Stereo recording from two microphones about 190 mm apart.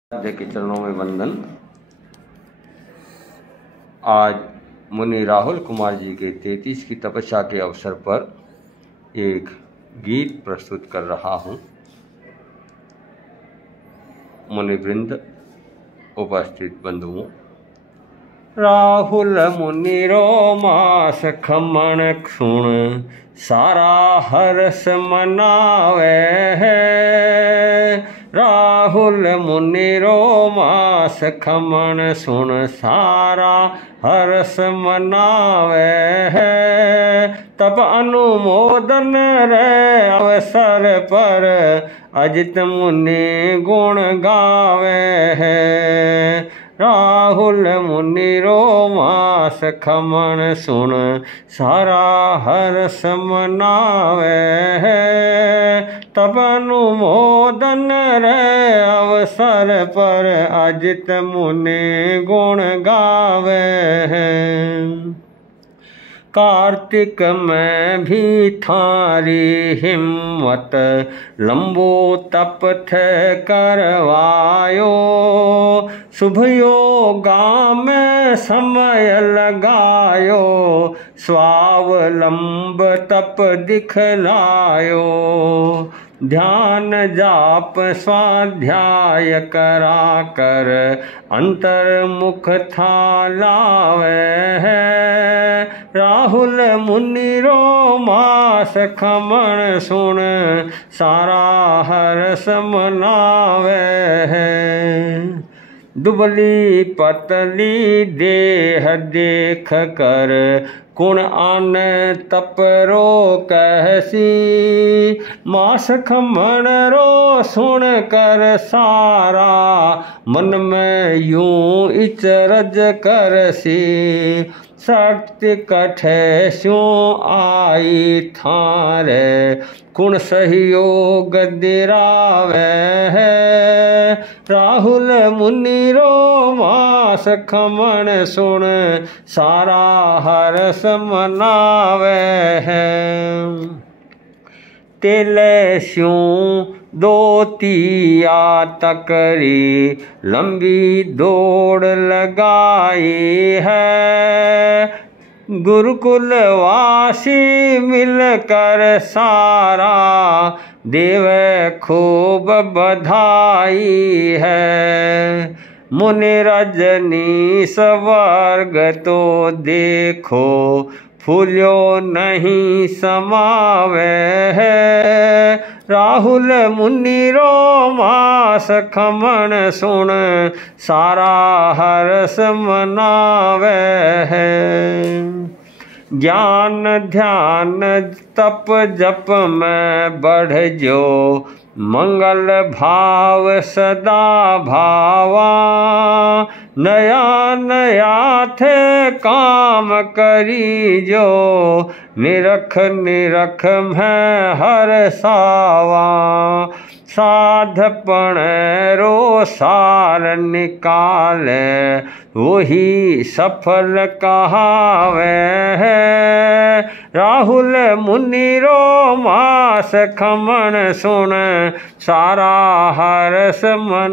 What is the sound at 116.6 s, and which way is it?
Mantra, 20° right (ahead or behind).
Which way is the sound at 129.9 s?
55° right (ahead or behind).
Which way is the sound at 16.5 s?
30° right (ahead or behind).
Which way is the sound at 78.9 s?
50° right (ahead or behind).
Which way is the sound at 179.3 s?
15° right (ahead or behind).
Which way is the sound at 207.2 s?
Centre (ahead or behind).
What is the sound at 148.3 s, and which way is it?
Mantra, 10° right (ahead or behind).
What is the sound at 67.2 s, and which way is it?
Mantra, 30° right (ahead or behind).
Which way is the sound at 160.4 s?
10° right (ahead or behind).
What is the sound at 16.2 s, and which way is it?
A man's voice, 15° right (ahead or behind).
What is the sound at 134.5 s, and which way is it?
Speech, 45° right (ahead or behind).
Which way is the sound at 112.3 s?
50° right (ahead or behind).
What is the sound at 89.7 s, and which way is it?
Mantra, 45° right (ahead or behind).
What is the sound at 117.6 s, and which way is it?
Mantra, 35° right (ahead or behind).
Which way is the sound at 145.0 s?
5° right (ahead or behind).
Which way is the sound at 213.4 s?
10° right (ahead or behind).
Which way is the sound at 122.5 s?
50° right (ahead or behind).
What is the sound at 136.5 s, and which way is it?
Speech, 45° right (ahead or behind).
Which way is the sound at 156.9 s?
10° right (ahead or behind).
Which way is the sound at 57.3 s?
30° right (ahead or behind).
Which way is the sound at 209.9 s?
10° right (ahead or behind).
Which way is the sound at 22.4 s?
40° right (ahead or behind).